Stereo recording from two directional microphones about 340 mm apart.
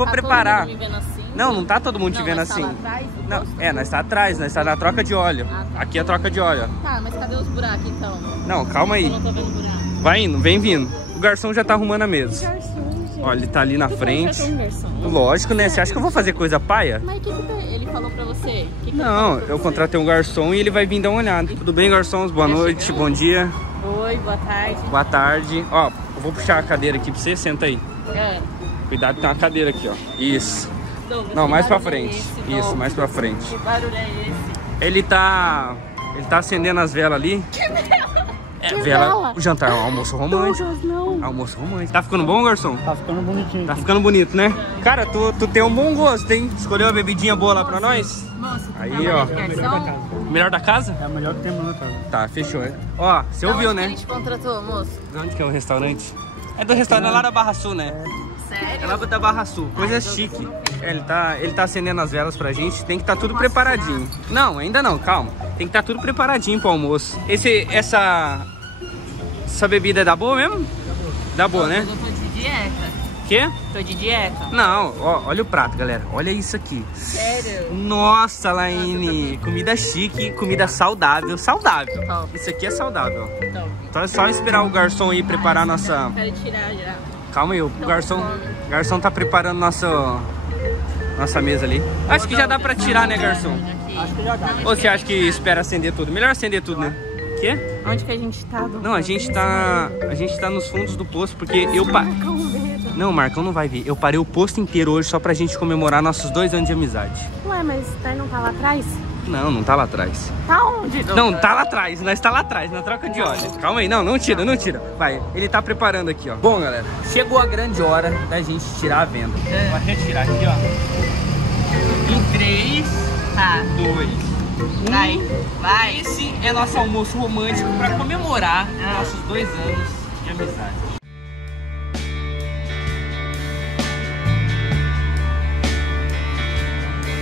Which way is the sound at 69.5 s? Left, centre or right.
Centre.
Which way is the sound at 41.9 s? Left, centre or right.
Centre.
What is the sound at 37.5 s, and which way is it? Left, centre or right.
Speech, right.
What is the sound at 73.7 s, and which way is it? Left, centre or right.
Speech, centre.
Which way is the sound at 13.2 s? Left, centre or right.
Centre.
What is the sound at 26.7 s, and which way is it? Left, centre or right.
Speech, centre.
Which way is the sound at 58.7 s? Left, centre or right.
Centre.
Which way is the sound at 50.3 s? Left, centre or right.
Centre.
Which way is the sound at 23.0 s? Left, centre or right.
Centre.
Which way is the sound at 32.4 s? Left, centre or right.
Centre.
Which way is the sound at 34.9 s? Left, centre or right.
Centre.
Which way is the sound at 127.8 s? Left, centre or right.
Centre.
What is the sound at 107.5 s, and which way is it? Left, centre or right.
A woman's voice, centre.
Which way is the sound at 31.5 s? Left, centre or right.
Right.